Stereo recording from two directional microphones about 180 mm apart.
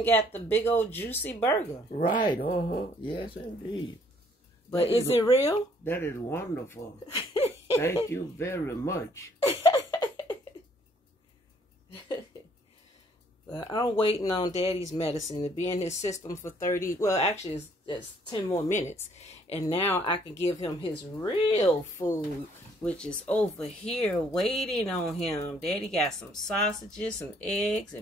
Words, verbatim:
got the big old juicy burger. Right. Uh huh. Yes, indeed. But is, is it real? That is wonderful. Thank you very much. I'm waiting on Daddy's medicine to be in his system for thirty. Well, actually, it's, it's ten more minutes, and now I can give him his real food, which is over here waiting on him. Daddy got some sausages, some eggs, and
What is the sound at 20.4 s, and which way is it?
Speech, 30° left (ahead or behind).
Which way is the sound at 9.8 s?
25° left (ahead or behind).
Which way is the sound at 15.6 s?
40° left (ahead or behind).